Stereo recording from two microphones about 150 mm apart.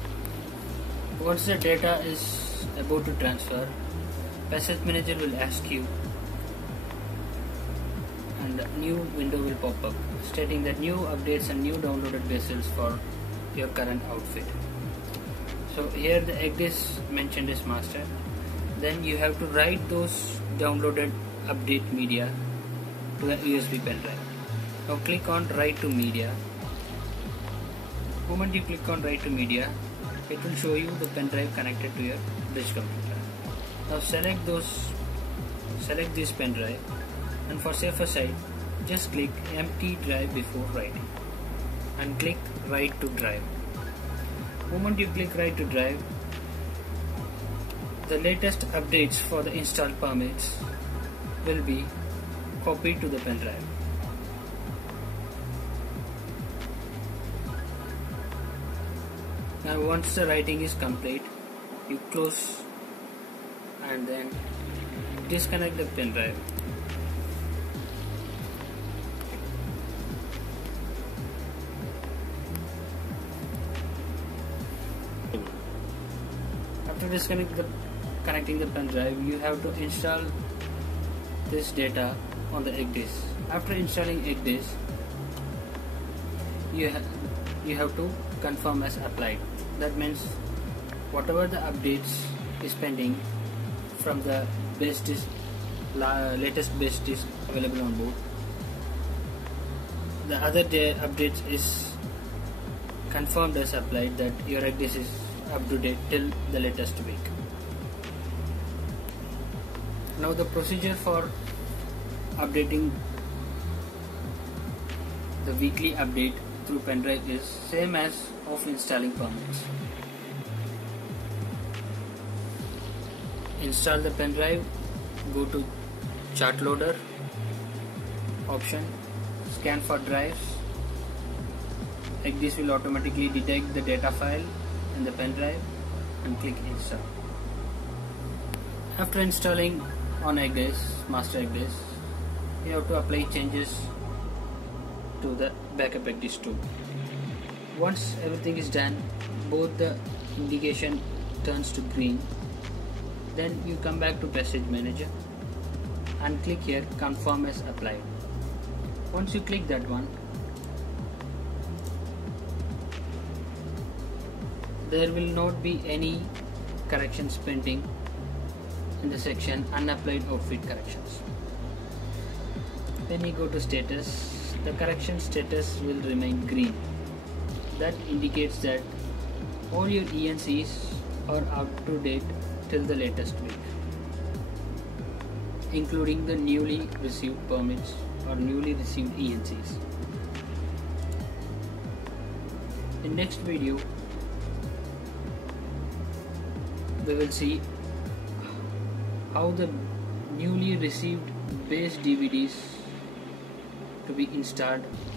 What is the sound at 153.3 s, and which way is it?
Speech, 90° right.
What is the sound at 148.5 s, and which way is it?
Speech, 70° right (ahead or behind).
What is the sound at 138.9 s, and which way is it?
Speech, 55° right (ahead or behind).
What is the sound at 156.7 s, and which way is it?
Speech, 90° right.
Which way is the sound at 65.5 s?
70° right (ahead or behind).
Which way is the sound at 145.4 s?
60° right (ahead or behind).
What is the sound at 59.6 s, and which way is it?
Speech, 60° right (ahead or behind).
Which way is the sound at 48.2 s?
70° right (ahead or behind).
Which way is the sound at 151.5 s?
90° right.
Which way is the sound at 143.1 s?
65° right (ahead or behind).